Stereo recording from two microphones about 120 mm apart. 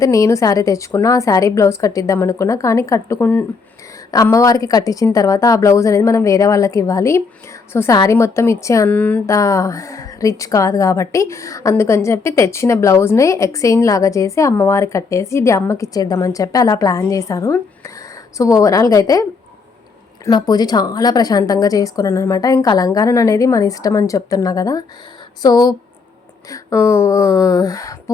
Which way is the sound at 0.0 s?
30° left (ahead or behind).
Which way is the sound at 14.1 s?
25° left (ahead or behind).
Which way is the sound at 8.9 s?
15° left (ahead or behind).